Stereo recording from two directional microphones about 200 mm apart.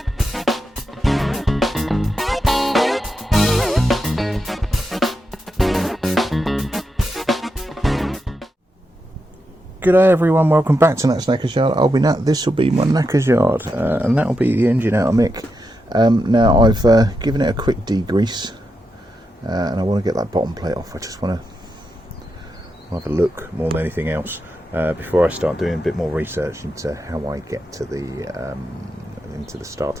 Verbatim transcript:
G'day everyone, welcome back to Nat's Knackers Yard. I'll be Nat, this will be my Knackers Yard, uh, and that will be the engine out of Mick. Um, now I've uh, given it a quick degrease, uh, and I want to get that bottom plate off. I just want to have a look more than anything else uh, before I start doing a bit more research into how I get to the um, into the starter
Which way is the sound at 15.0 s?
15° right (ahead or behind).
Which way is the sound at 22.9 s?
10° right (ahead or behind).